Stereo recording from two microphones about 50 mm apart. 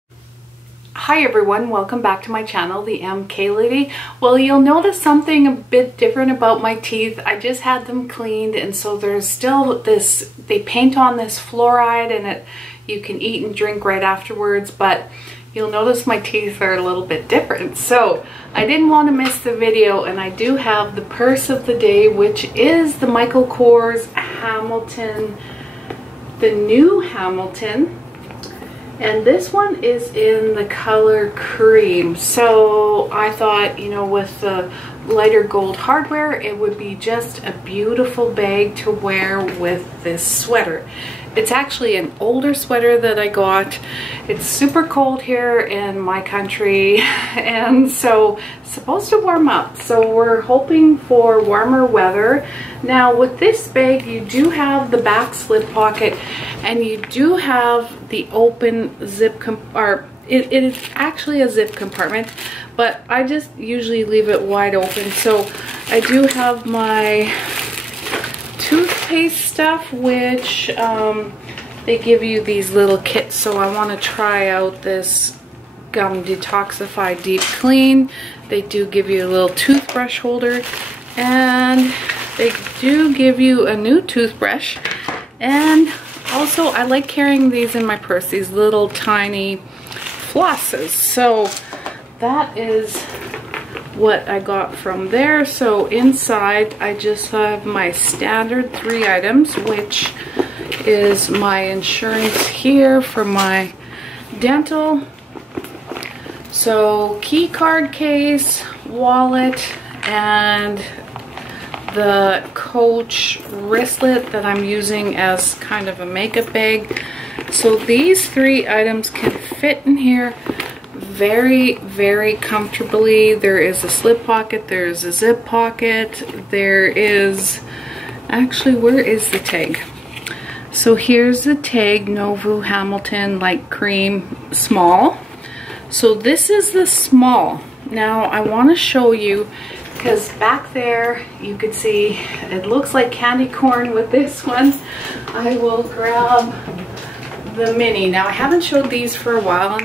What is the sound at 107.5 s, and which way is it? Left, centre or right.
Speech, centre.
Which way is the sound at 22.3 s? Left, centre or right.
Centre.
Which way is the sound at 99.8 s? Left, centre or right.
Right.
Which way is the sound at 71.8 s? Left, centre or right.
Centre.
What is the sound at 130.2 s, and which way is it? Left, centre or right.
Speech, left.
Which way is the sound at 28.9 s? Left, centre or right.
Left.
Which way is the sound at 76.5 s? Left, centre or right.
Centre.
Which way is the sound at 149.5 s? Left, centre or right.
Centre.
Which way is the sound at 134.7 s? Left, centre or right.
Centre.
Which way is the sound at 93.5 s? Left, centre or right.
Centre.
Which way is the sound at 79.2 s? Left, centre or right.
Centre.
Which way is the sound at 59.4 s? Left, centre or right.
Centre.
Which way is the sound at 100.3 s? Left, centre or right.
Centre.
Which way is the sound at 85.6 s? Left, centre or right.
Centre.